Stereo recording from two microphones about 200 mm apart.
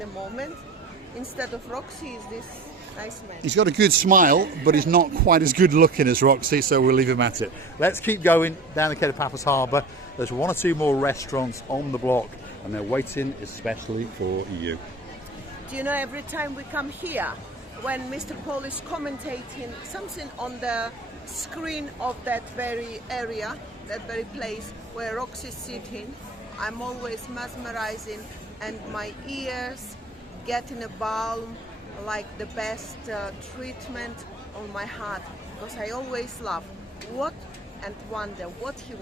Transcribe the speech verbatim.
The moment, instead of Roxy, is this nice man. He's got a good smile, but he's not quite as good looking as Roxy, so we'll leave him at it. Let's keep going down the Quai de Paphos Harbour. There's one or two more restaurants on the block, and they're waiting especially for you. Do you know, every time we come here, when Mister Paul is commentating something on the screen of that very area, that very place where Roxy's sitting, I'm always mesmerizing, and my ears getting a balm, like the best uh, treatment on my heart, because I always love what and wonder what he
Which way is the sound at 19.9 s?
Centre (ahead or behind).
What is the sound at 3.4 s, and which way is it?
Speech, 65° right (ahead or behind).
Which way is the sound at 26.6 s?
Centre (ahead or behind).